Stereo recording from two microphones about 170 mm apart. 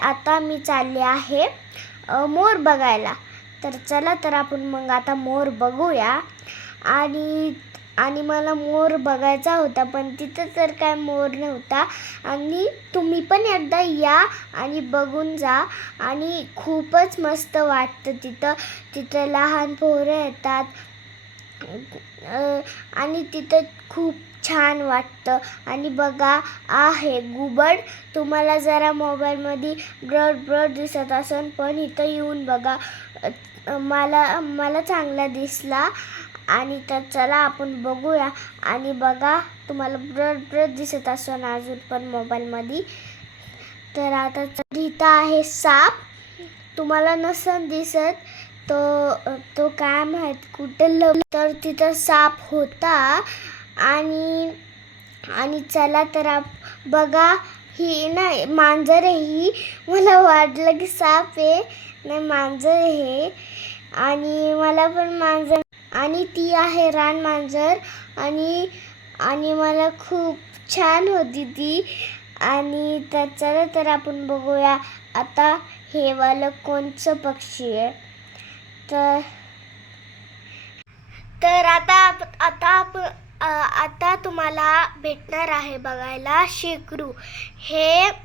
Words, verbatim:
आता मी चालले आहे मोर बघायला. तर चला तर आपण मग आता मोर बघूया. आणि आणि मला मोर बघायचा होता पण तिथं तर काय मोर नव्हता. आणि तुम्ही पण एकदा या आणि बघून जा. आणि खूपच मस्त वाटतं तिथं. तिथं लहान पोरं येतात आणि तिथं खूप छान वाटतं. आणि बघा आहे घुबड. तुम्हाला जरा मोबाईलमध्ये ब्लर ब्लर दिसत असेल पण इथं येऊन बघा. मला मला चांगला दिसला. आणि तर चला आपण बघूया. आणि बघा तुम्हाला ब्लर ब्लर दिसत असेल अजून पण मोबाईलमध्ये. तर आता इथं आहे साप. तुम्हाला नसेल दिसत तो तो काय माहीत कुठं लव. तर तिथं साप होता. आणि आणि चला तर आप बघा ही नाही मांजर आहे ही. मला वाटलं की साप आहे, नाही मांजर आहे. आणि मला पण मांजर आणि ती आहे रान मांजर. आणि आणि मला खूप छान होती ती. आणि तर चला तर आपण बघूया आता हे वालं कोणचं पक्षी आहे. तर तर आता आता आपण आता तुम्हाला भेटणार आहे बघायला शेकरू. हे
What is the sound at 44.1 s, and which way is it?
Child singing, 15° right (ahead or behind).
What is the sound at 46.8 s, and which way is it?
A child's voice, 15° right (ahead or behind).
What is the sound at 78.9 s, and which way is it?
A child's voice, 15° right (ahead or behind).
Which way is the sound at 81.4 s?
5° right (ahead or behind).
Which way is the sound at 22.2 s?
15° right (ahead or behind).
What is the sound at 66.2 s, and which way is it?
A child's voice, 15° right (ahead or behind).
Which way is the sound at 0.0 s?
15° right (ahead or behind).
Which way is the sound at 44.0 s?
15° right (ahead or behind).